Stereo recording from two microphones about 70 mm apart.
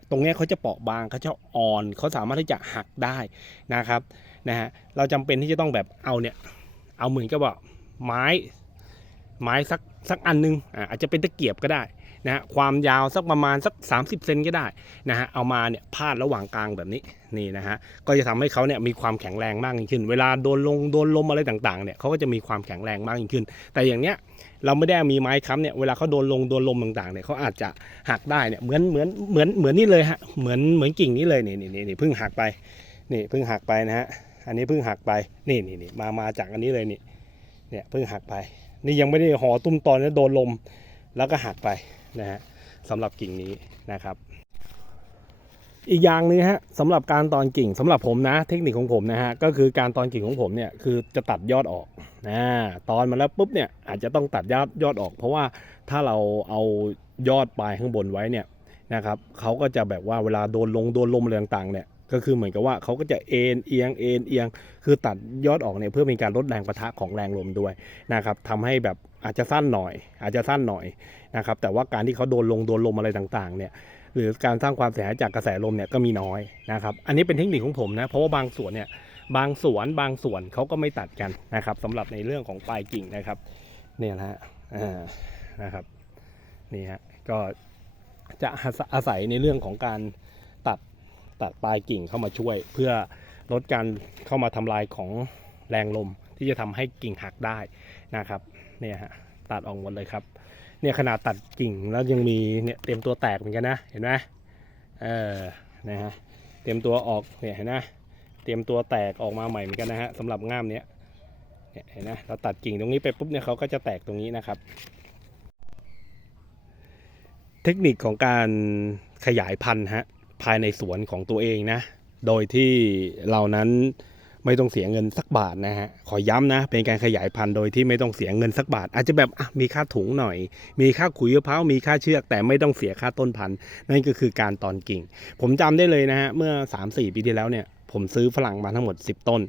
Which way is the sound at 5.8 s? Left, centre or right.
Right.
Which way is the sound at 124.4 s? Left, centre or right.
Right.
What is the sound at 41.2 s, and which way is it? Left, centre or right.
Speech, right.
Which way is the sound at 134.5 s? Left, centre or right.
Right.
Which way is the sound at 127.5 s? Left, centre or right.
Right.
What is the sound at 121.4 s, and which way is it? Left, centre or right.
A man's voice, right.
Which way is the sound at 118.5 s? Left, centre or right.
Right.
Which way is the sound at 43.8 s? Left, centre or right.
Centre.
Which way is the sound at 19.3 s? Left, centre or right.
Centre.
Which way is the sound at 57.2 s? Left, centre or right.
Centre.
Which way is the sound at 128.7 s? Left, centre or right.
Right.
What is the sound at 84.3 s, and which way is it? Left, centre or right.
Dog, right.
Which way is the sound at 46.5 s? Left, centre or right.
Right.